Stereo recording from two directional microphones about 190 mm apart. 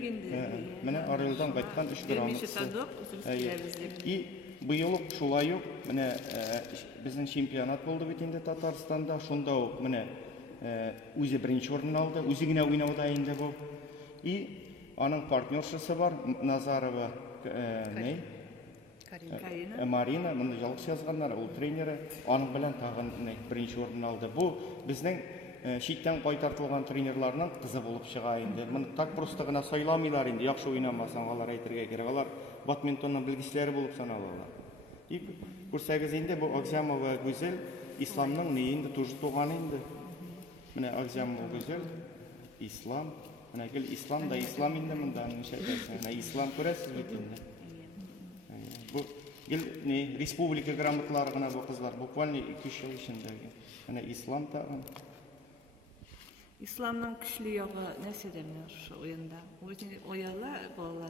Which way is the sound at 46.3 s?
45° left (ahead or behind).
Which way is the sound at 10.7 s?
50° left (ahead or behind).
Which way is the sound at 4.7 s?
50° left (ahead or behind).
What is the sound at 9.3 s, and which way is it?
Speech, 65° left (ahead or behind).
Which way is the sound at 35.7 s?
40° left (ahead or behind).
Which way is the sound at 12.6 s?
35° left (ahead or behind).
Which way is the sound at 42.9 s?
50° left (ahead or behind).